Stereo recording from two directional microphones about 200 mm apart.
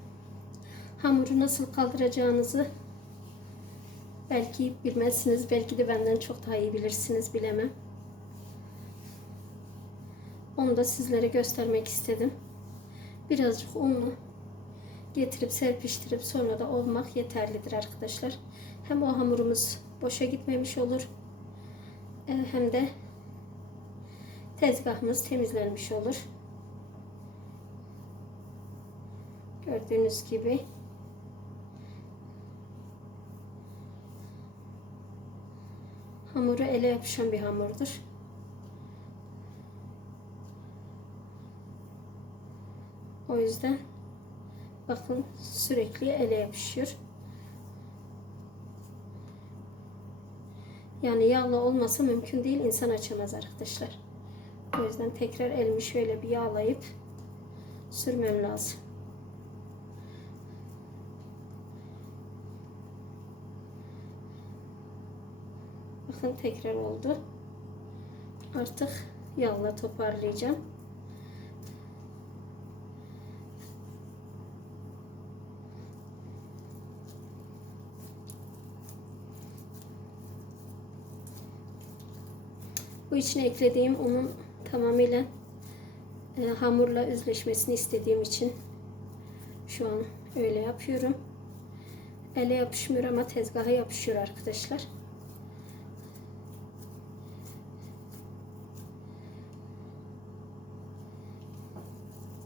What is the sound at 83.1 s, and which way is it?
A woman's voice, 50° left (ahead or behind).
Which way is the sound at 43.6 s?
50° left (ahead or behind).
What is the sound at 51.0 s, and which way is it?
A woman's voice, 50° left (ahead or behind).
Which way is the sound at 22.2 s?
45° left (ahead or behind).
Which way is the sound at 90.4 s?
50° left (ahead or behind).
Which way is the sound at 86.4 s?
55° left (ahead or behind).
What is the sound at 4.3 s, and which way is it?
A woman's voice, 45° left (ahead or behind).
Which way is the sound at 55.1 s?
45° left (ahead or behind).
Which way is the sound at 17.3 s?
45° left (ahead or behind).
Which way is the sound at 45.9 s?
50° left (ahead or behind).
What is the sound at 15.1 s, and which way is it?
A woman's voice, 45° left (ahead or behind).